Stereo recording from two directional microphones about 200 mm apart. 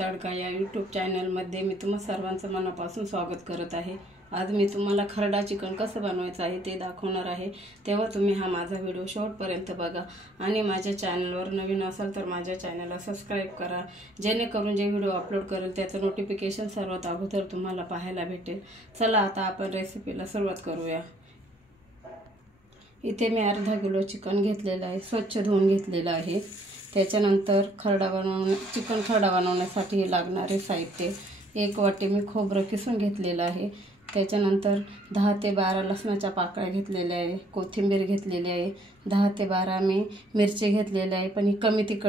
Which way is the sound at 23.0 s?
35° right (ahead or behind).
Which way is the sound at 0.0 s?
35° right (ahead or behind).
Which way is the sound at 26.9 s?
25° right (ahead or behind).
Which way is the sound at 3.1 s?
35° right (ahead or behind).